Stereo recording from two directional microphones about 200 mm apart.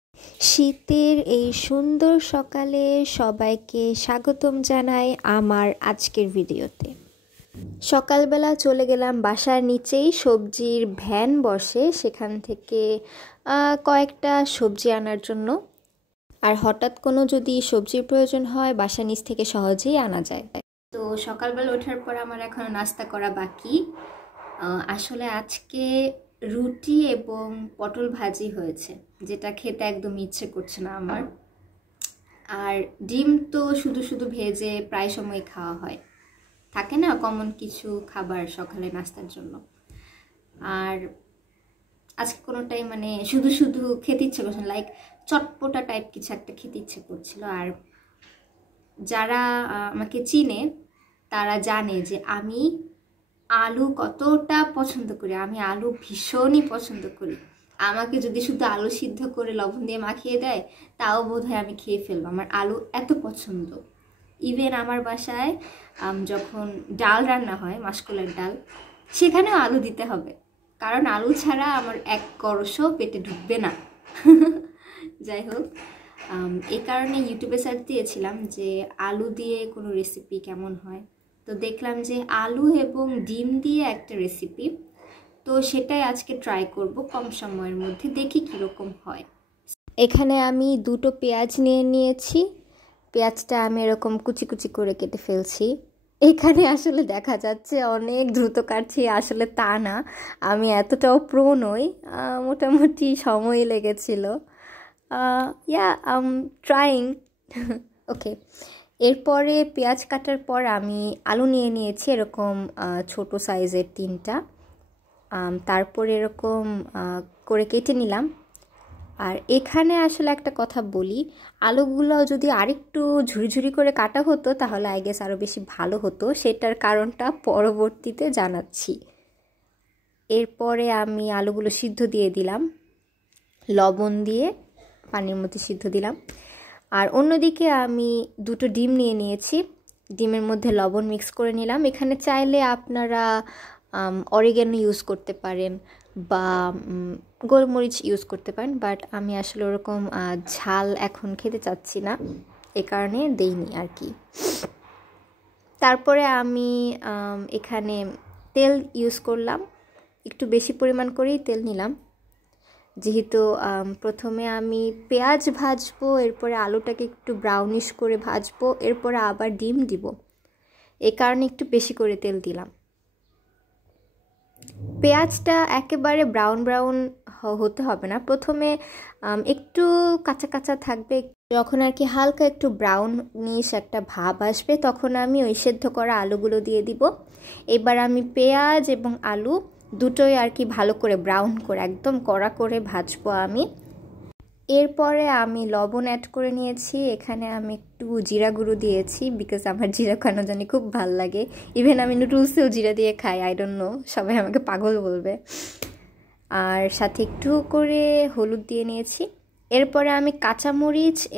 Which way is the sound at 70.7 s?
5° right (ahead or behind).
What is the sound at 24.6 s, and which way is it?
Speech, 5° right (ahead or behind).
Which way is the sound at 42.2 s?
5° right (ahead or behind).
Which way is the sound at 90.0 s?
20° left (ahead or behind).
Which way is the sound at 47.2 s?
10° right (ahead or behind).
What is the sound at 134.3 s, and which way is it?
A woman's voice, 10° left (ahead or behind).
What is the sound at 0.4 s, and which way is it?
Speech, 40° left (ahead or behind).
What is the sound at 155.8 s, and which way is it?
A woman's voice, 5° left (ahead or behind).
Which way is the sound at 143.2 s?
Centre (ahead or behind).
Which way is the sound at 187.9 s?
5° left (ahead or behind).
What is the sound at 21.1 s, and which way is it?
A woman's voice, 5° right (ahead or behind).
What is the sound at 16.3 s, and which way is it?
Speech, 30° left (ahead or behind).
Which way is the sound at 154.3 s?
Centre (ahead or behind).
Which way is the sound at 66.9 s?
5° right (ahead or behind).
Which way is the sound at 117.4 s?
10° left (ahead or behind).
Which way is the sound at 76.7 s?
5° right (ahead or behind).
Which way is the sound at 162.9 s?
10° left (ahead or behind).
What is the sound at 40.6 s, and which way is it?
Speech, 5° right (ahead or behind).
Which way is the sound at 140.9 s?
10° left (ahead or behind).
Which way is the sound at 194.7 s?
15° left (ahead or behind).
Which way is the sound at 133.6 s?
Centre (ahead or behind).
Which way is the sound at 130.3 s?
10° left (ahead or behind).